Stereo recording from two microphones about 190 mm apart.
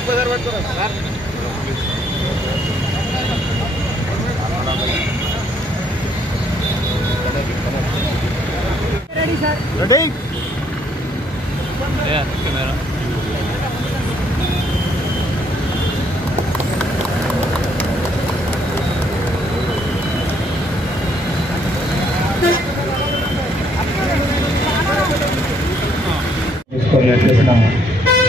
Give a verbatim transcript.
Ready? Yeah, camera. Korea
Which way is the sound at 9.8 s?
20° left (ahead or behind).